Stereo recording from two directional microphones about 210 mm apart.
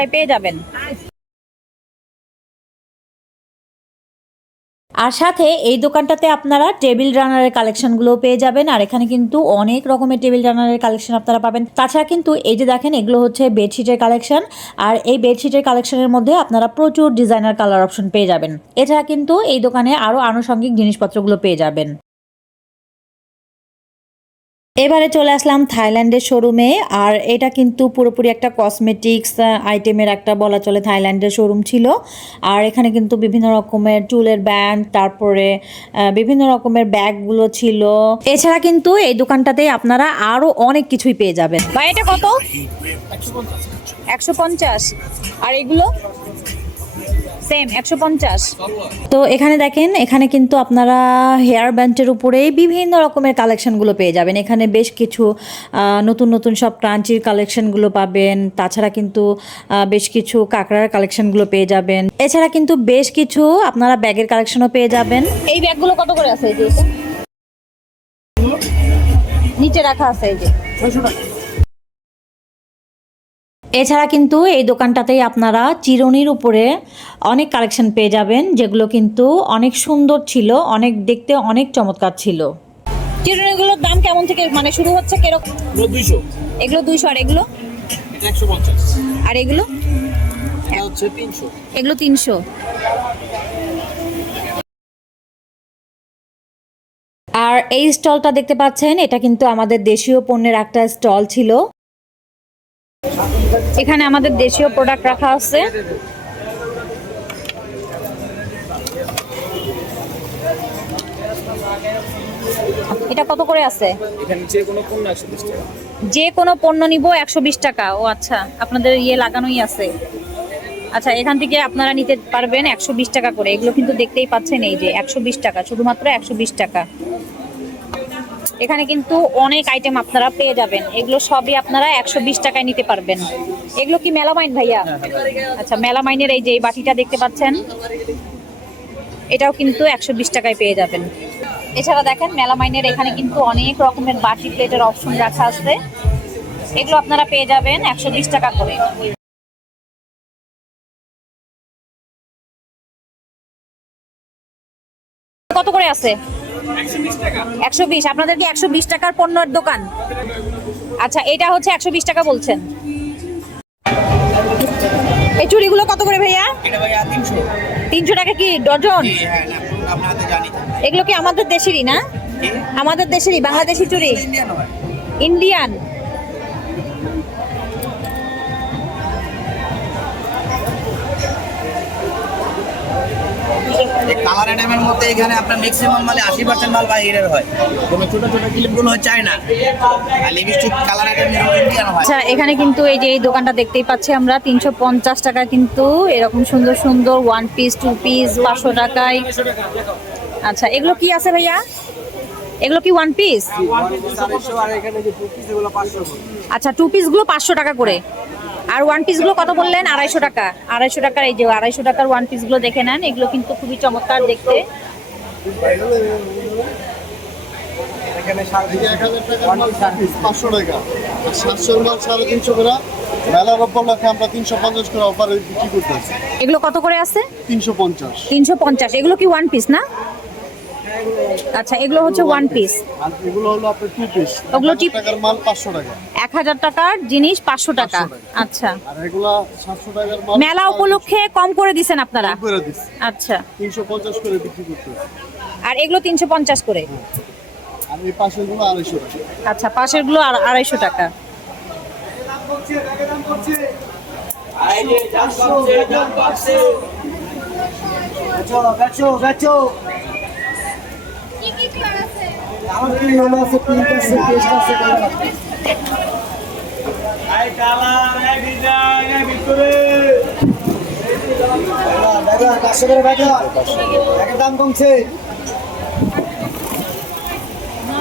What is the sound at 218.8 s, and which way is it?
A man's voice, 50° left (ahead or behind).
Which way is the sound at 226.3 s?
15° right (ahead or behind).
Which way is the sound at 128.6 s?
10° right (ahead or behind).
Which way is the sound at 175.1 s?
5° left (ahead or behind).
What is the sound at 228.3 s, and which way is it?
A woman's voice, 10° right (ahead or behind).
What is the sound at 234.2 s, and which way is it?
Speech, centre (ahead or behind).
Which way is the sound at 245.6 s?
5° right (ahead or behind).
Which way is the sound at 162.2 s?
Centre (ahead or behind).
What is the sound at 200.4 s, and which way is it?
A woman's voice, 5° right (ahead or behind).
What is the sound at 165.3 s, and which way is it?
A woman's voice, 5° left (ahead or behind).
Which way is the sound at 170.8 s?
5° left (ahead or behind).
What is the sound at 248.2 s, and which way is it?
Speech, 25° right (ahead or behind).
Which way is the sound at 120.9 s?
Centre (ahead or behind).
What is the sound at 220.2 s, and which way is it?
A woman's voice, 15° left (ahead or behind).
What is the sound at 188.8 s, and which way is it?
A woman's voice, 5° right (ahead or behind).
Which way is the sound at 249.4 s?
5° right (ahead or behind).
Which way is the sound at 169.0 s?
25° right (ahead or behind).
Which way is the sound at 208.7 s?
5° right (ahead or behind).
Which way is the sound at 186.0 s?
5° right (ahead or behind).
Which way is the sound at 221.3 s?
20° right (ahead or behind).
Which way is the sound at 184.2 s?
5° right (ahead or behind).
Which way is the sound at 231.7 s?
15° right (ahead or behind).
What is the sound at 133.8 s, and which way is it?
A woman's voice, 15° right (ahead or behind).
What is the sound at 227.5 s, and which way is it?
A woman's voice, 5° left (ahead or behind).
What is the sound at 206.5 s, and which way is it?
A woman's voice, 5° right (ahead or behind).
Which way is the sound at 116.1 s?
5° right (ahead or behind).